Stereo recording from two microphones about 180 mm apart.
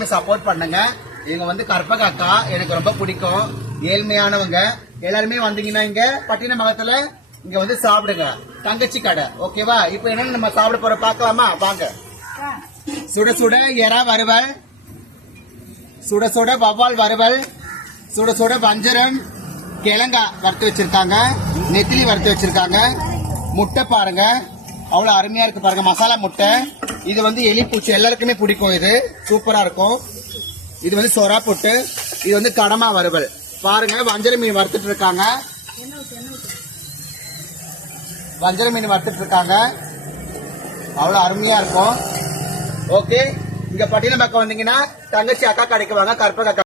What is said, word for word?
Support பண்ணுங்க. இவங்க வந்து கற்பகாக்கா எனக்கு ரொம்ப பிடிக்கும், ஏழ்மையானவங்க. எல்லாருமே வந்தீங்கன்னா இங்க பட்டினமங்கலத்துல இங்க வந்து சாப்பிடுங்க, தங்கச்சி கடை. ஓகேவா? இப்ப என்னன்னு நம்ம சாப்பிட போற பாக்கலாமா? வாங்க. சுட சுட எறா வறுவல், சுட சுட வவ்வால் வறுவல், சுட சுட வஞ்சரம், கிழங்கா வறுத்து வச்சிருக்காங்க, நெத்திலி வறுத்து வச்சிருக்காங்க, முட்டை பாருங்க அவ்வளவு அருமையா இருக்கு பாருங்க, மசாலா முட்டை. இது வந்து எலிப்பூச்சி எல்லாருக்குமே பிடிக்கும், இது சூப்பரா இருக்கும். இது வந்து சொரா புட்டு, இது வந்து கடமா வறுவல் பாருங்க. வஞ்சர மீன் வறுத்துட்டு இருக்காங்க, வஞ்சர மீன் வறுத்துட்டு இருக்காங்க, அவ்வளவு அருமையா இருக்கும். ஓகே, இங்க பட்டினம் பக்கம் வந்தீங்கன்னா தங்கச்சி அக்கா கடைக்கு வாங்க, கற்பக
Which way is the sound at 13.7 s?
40° left (ahead or behind).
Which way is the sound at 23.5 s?
50° left (ahead or behind).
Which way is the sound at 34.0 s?
25° left (ahead or behind).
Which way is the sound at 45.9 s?
20° left (ahead or behind).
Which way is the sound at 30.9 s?
40° left (ahead or behind).